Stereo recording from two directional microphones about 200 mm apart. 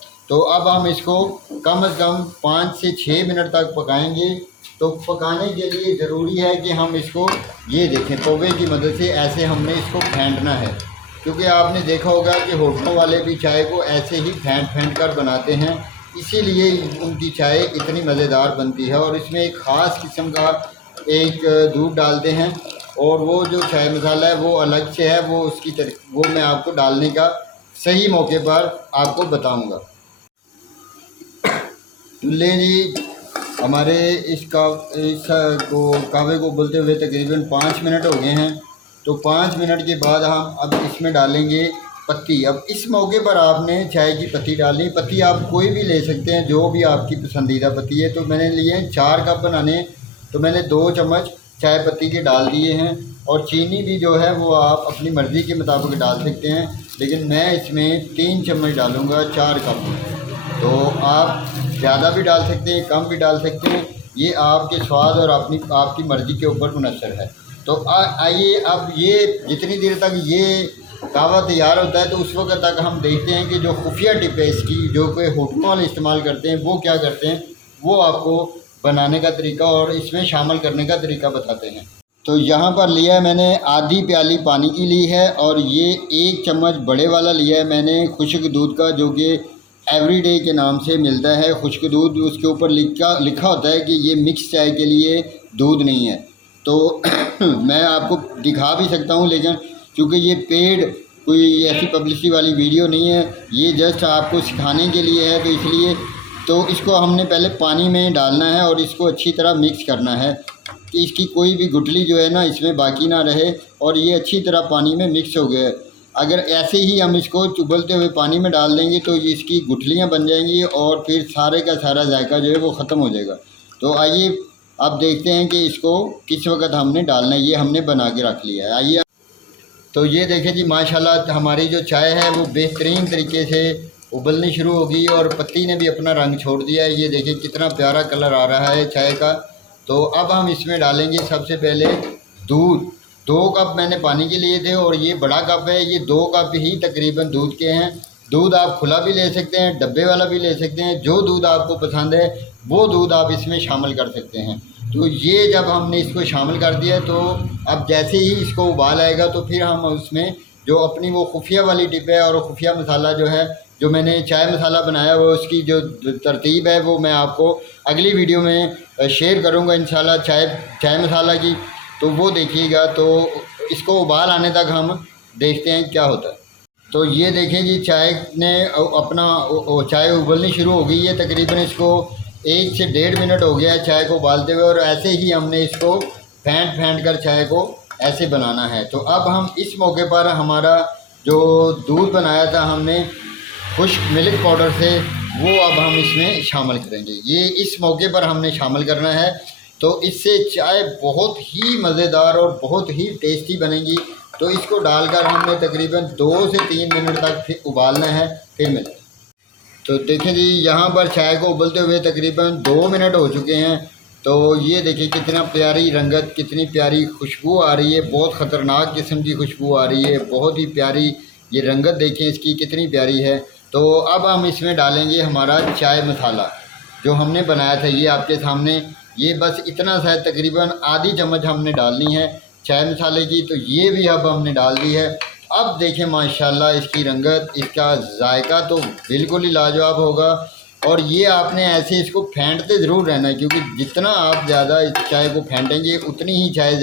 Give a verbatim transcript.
तो अब हम इसको कम से कम पाँच से छः मिनट तक पकाएंगे। तो पकाने के लिए ज़रूरी है कि हम इसको ये देखें तवे की मदद से ऐसे हमने इसको फेंटना है, क्योंकि आपने देखा होगा कि होटलों वाले भी चाय को ऐसे ही फेंट फेंट कर बनाते हैं, इसीलिए उनकी चाय इतनी मज़ेदार बनती है। और इसमें एक ख़ास किस्म का एक दूध डालते हैं, और वो जो चाय मसाला है वो अलग से है, वो उसकी तरह वो मैं आपको डालने का सही मौके पर आपको बताऊंगा। ले जी, हमारे इस का इस को कावे को बोलते हुए तकरीबन पाँच मिनट हो गए हैं। तो पाँच मिनट के बाद हम अब इसमें डालेंगे पत्ती। अब इस मौके पर आपने चाय की पत्ती डालनी। पत्ती आप कोई भी ले सकते हैं, जो भी आपकी पसंदीदा पत्ती है। तो मैंने लिए हैं चार कप बनाने, तो मैंने दो चम्मच चाय पत्ती के डाल दिए हैं। और चीनी भी जो है वो आप अपनी मर्ज़ी के मुताबिक डाल सकते हैं, लेकिन मैं इसमें तीन चम्मच डालूँगा चार कप। तो आप ज़्यादा भी डाल सकते हैं, कम भी डाल सकते हैं, ये आपके स्वाद और अपनी आपकी मर्ज़ी के ऊपर मुनहसर है। तो आइए अब ये जितनी देर तक ये कावा तैयार होता है, तो उस वक्त तक हम देखते हैं कि जो खुफिया टिप है इसकी, जो कोई होटलों वाले इस्तेमाल करते हैं, वो क्या करते हैं, वो आपको बनाने का तरीका और इसमें शामिल करने का तरीका बताते हैं। तो यहाँ पर लिया है मैंने आधी प्याली पानी की ली है, और ये एक चम्मच बड़े वाला लिया है मैंने खुश्क दूध का, जो कि एवरीडे के नाम से मिलता है खुश्क दूध। उसके ऊपर लिखा लिखा होता है कि ये मिक्स चाय के लिए दूध नहीं है। तो मैं आपको दिखा भी सकता हूँ, लेकिन क्योंकि ये पेड कोई ऐसी पब्लिसिटी वाली वीडियो नहीं है, ये जस्ट आपको सिखाने के लिए है, तो इसलिए तो इसको हमने पहले पानी में डालना है और इसको अच्छी तरह मिक्स करना है कि इसकी कोई भी गुठली जो है ना इसमें बाकी ना रहे। और ये अच्छी तरह पानी में मिक्स हो गया है। अगर ऐसे ही हम इसको उबलते हुए पानी में डाल देंगे तो ये इसकी गुठलियाँ बन जाएंगी और फिर सारे का सारा जायका जो है वो ख़त्म हो जाएगा। तो आइए अब देखते हैं कि इसको किस वक्त हमने डालना है। ये हमने बना के रख लिया है। आइए, तो ये देखें जी, माशाल्लाह हमारी जो चाय है वो बेहतरीन तरीके से उबलनी शुरू हो गई और पत्ती ने भी अपना रंग छोड़ दिया है। ये देखें कितना प्यारा कलर आ रहा है चाय का। तो अब हम इसमें डालेंगे सबसे पहले दूध। दो कप मैंने पानी के लिए थे और ये बड़ा कप है, ये दो कप ही तकरीबन दूध के हैं। दूध आप खुला भी ले सकते हैं, डब्बे वाला भी ले सकते हैं, जो दूध आपको पसंद है वो दूध आप इसमें शामिल कर सकते हैं। तो ये जब हमने इसको शामिल कर दिया, तो अब जैसे ही इसको उबाल आएगा तो फिर हम उसमें जो अपनी वो खुफिया वाली टिप है और खुफिया मसाला जो है, जो मैंने चाय मसाला बनाया वो उसकी जो तरतीब है वो मैं आपको अगली वीडियो में शेयर करूँगा इंशाल्लाह, चाय चाय मसाला की, तो वो देखिएगा। तो इसको उबाल आने तक हम देखते हैं क्या होता है। तो ये देखें जी, चाय ने अपना चाय उबलनी शुरू हो गई है। तकरीबन इसको एक से डेढ़ मिनट हो गया है चाय को उबालते हुए, और ऐसे ही हमने इसको फेंट फेंट कर चाय को ऐसे बनाना है। तो अब हम इस मौके पर हमारा जो दूध बनाया था हमने खुश्क मिल्क पाउडर से, वो अब हम इसमें शामिल करेंगे। ये इस मौके पर हमने शामिल करना है। तो इससे चाय बहुत ही मज़ेदार और बहुत ही टेस्टी बनेगी। तो इसको डालकर हमने तकरीबन दो से तीन मिनट तक फिर उबालना है, फिर मिलते हैं। तो देखें जी, यहाँ पर चाय को उबलते हुए तकरीबन दो मिनट हो चुके हैं। तो ये देखिए कितना प्यारी रंगत, कितनी प्यारी खुशबू आ रही है, बहुत ख़तरनाक किस्म की खुशबू आ रही है, बहुत ही प्यारी ये रंगत देखें इसकी कितनी प्यारी है। तो अब हम इसमें डालेंगे हमारा चाय मसाला जो हमने बनाया था, ये आपके सामने, ये बस इतना सा तकरीबन आधी चम्मच हमने डालनी है चाय मसाले की। तो ये भी अब हमने डाल दी है। अब देखें माशाल्लाह इसकी रंगत, इसका जायका तो बिल्कुल ही लाजवाब होगा। और ये आपने ऐसे इसको फेंटते ज़रूर रहना है, क्योंकि जितना आप ज़्यादा इस चाय को फेंटेंगे उतनी ही चाय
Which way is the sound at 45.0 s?
55° left (ahead or behind).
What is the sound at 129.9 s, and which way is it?
A man's voice, 55° left (ahead or behind).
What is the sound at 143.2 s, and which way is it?
A man's voice, 55° left (ahead or behind).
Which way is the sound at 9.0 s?
50° left (ahead or behind).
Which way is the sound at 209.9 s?
50° left (ahead or behind).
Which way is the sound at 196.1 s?
50° left (ahead or behind).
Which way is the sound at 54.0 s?
60° left (ahead or behind).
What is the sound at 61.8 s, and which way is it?
Speech, 55° left (ahead or behind).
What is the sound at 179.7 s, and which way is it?
Speech, 50° left (ahead or behind).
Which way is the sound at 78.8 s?
55° left (ahead or behind).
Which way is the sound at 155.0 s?
55° left (ahead or behind).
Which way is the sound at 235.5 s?
45° left (ahead or behind).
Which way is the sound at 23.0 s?
50° left (ahead or behind).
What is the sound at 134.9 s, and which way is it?
A man's voice, 55° left (ahead or behind).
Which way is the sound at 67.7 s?
55° left (ahead or behind).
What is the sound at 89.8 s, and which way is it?
Speech, 35° left (ahead or behind).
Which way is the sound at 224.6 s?
55° left (ahead or behind).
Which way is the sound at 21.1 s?
50° left (ahead or behind).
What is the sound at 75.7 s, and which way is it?
A man's voice, 50° left (ahead or behind).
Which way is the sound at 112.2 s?
35° left (ahead or behind).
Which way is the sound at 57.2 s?
50° left (ahead or behind).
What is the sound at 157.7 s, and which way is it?
A man's voice, 50° left (ahead or behind).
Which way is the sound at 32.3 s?
50° left (ahead or behind).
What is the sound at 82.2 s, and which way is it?
Speech, 35° left (ahead or behind).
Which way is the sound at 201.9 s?
50° left (ahead or behind).